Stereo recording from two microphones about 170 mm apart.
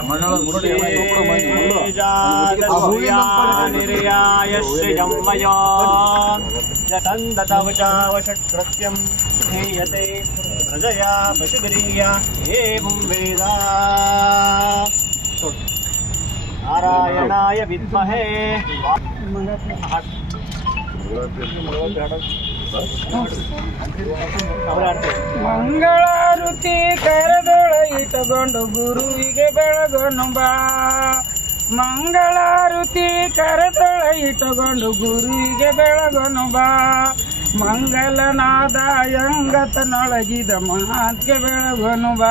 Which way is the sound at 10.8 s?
40° right (ahead or behind).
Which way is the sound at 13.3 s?
30° right (ahead or behind).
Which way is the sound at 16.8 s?
35° right (ahead or behind).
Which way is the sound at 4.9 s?
40° right (ahead or behind).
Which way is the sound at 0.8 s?
45° right (ahead or behind).